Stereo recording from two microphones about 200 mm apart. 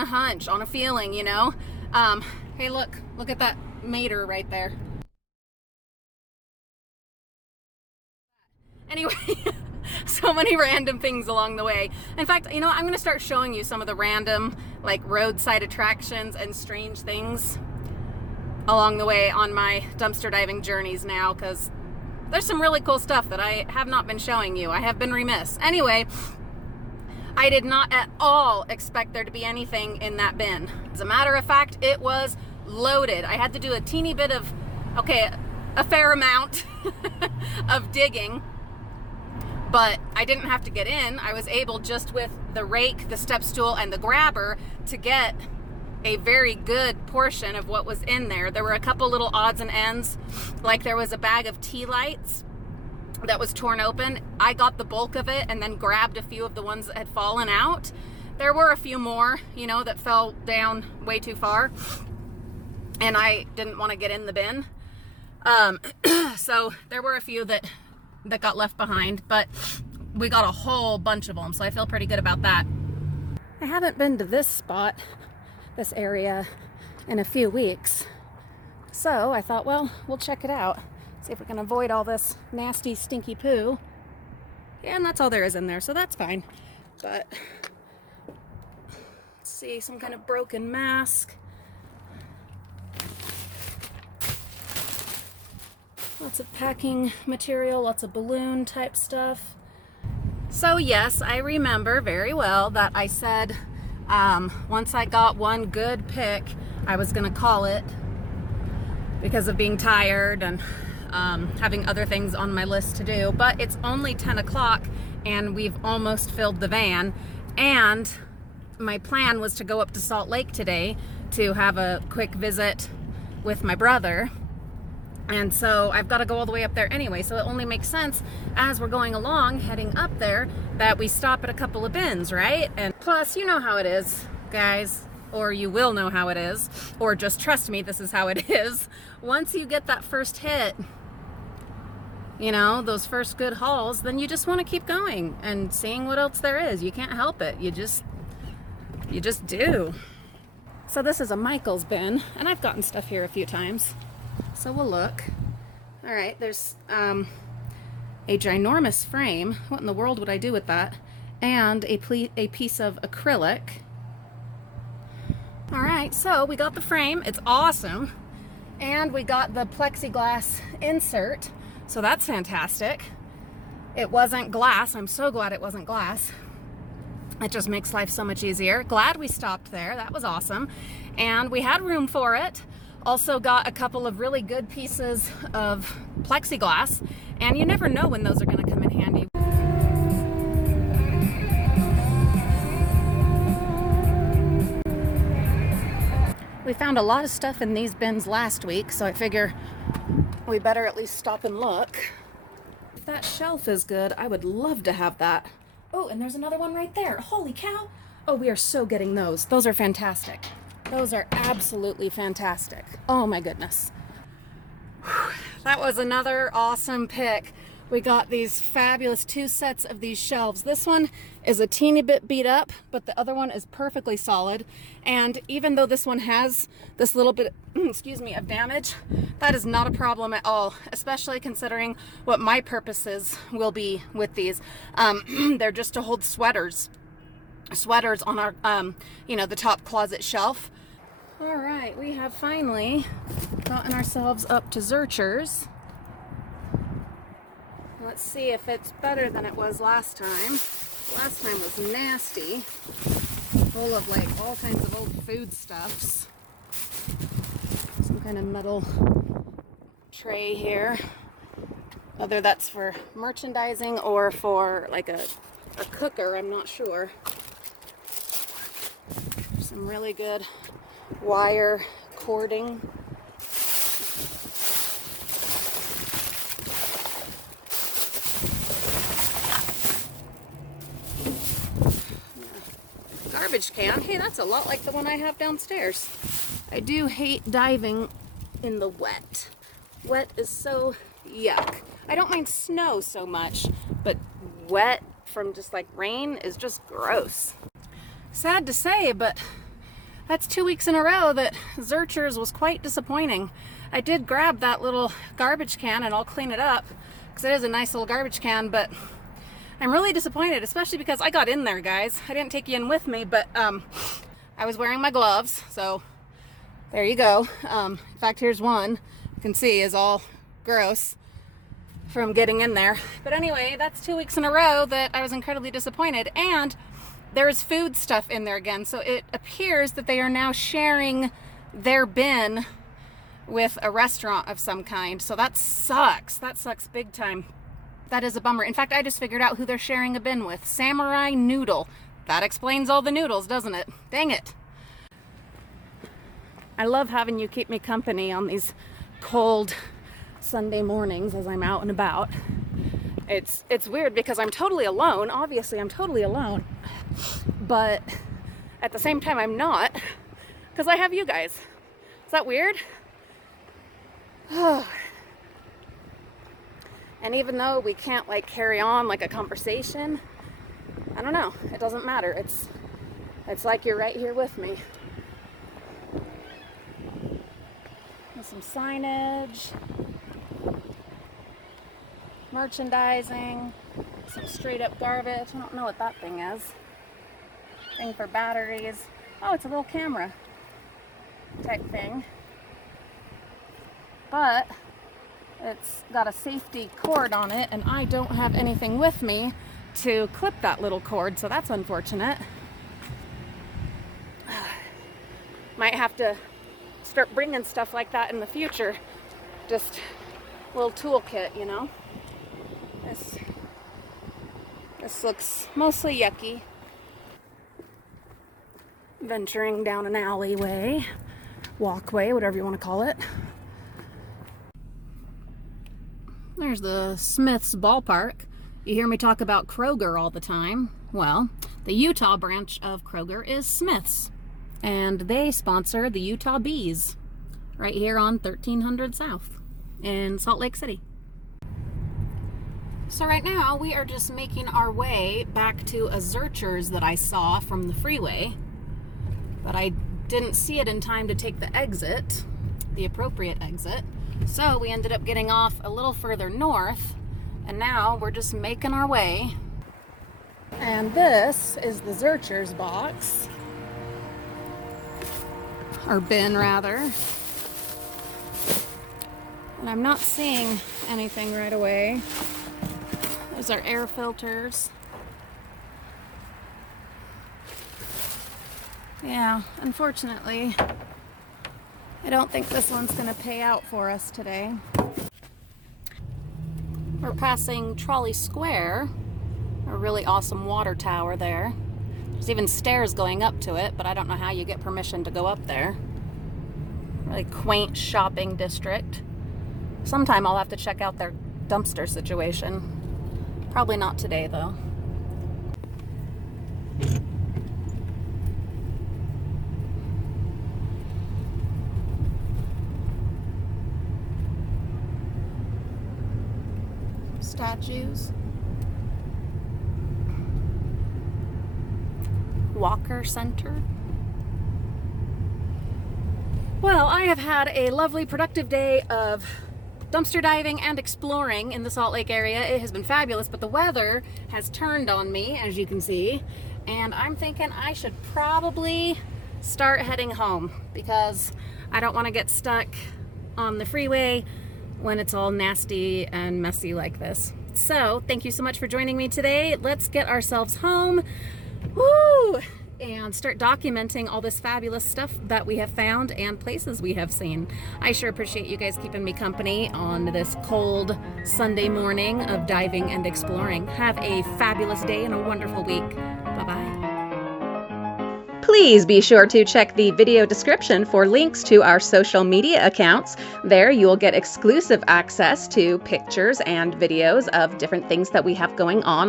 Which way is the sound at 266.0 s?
20° left (ahead or behind).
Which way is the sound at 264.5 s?
35° right (ahead or behind).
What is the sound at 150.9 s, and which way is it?
Speech, 10° left (ahead or behind).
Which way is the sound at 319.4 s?
50° right (ahead or behind).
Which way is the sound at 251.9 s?
50° left (ahead or behind).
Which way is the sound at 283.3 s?
55° left (ahead or behind).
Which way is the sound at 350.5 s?
15° right (ahead or behind).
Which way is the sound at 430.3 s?
25° left (ahead or behind).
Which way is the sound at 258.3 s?
35° left (ahead or behind).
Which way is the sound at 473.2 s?
35° right (ahead or behind).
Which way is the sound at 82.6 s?
25° left (ahead or behind).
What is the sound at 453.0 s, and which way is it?
Speech, 30° left (ahead or behind).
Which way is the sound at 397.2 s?
20° left (ahead or behind).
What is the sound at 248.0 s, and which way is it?
Speech, 45° left (ahead or behind).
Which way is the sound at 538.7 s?
30° left (ahead or behind).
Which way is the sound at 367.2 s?
15° right (ahead or behind).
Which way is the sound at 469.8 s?
25° right (ahead or behind).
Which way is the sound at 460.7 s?
20° left (ahead or behind).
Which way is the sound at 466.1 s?
55° left (ahead or behind).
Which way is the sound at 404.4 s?
10° right (ahead or behind).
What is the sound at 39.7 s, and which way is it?
A woman's voice, centre (ahead or behind).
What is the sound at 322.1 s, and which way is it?
Speech, 10° right (ahead or behind).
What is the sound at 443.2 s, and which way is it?
A woman's voice, 30° left (ahead or behind).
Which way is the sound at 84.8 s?
50° left (ahead or behind).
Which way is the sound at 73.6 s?
15° left (ahead or behind).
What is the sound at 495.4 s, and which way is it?
Speech, 35° right (ahead or behind).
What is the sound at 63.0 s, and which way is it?
Speech, 5° right (ahead or behind).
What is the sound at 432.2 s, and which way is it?
Speech, 35° left (ahead or behind).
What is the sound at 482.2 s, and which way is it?
Speech, 50° left (ahead or behind).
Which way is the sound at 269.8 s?
40° left (ahead or behind).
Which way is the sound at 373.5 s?
15° right (ahead or behind).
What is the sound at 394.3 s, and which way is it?
Speech, 15° left (ahead or behind).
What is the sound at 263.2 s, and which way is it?
Speech, 25° left (ahead or behind).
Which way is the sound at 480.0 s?
55° left (ahead or behind).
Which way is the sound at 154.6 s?
55° left (ahead or behind).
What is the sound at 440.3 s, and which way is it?
Speech, 10° left (ahead or behind).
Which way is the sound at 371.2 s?
15° right (ahead or behind).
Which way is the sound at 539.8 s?
5° left (ahead or behind).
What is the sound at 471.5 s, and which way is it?
Speech, 50° right (ahead or behind).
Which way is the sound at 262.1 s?
35° left (ahead or behind).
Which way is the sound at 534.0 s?
35° left (ahead or behind).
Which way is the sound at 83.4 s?
45° left (ahead or behind).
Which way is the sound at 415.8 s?
35° left (ahead or behind).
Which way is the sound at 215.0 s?
5° right (ahead or behind).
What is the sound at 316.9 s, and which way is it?
Speech, 10° left (ahead or behind).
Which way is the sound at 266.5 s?
45° left (ahead or behind).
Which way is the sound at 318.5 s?
5° right (ahead or behind).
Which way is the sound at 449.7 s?
30° left (ahead or behind).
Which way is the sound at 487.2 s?
20° right (ahead or behind).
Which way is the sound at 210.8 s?
45° left (ahead or behind).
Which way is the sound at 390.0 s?
10° left (ahead or behind).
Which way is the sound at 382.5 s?
45° left (ahead or behind).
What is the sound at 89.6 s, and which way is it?
Speech, 45° left (ahead or behind).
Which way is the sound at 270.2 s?
25° left (ahead or behind).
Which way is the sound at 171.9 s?
Centre (ahead or behind).